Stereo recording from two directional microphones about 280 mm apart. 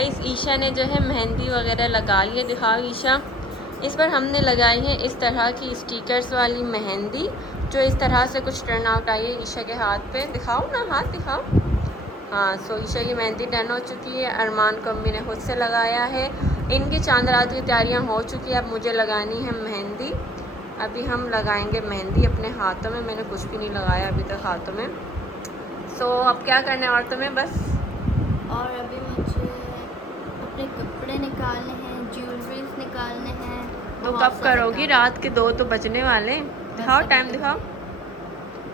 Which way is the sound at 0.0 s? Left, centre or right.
Centre.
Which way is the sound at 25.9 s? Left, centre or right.
Centre.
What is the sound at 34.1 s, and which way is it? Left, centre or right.
A woman's voice, centre.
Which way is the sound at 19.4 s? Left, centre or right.
Centre.